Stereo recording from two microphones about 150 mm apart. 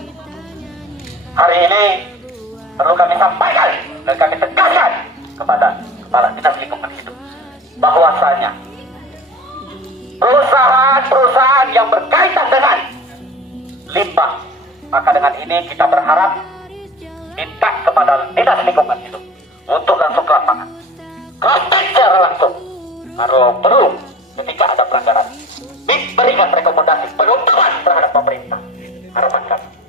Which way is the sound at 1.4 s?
20° right (ahead or behind).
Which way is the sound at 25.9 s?
45° left (ahead or behind).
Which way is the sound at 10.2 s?
20° right (ahead or behind).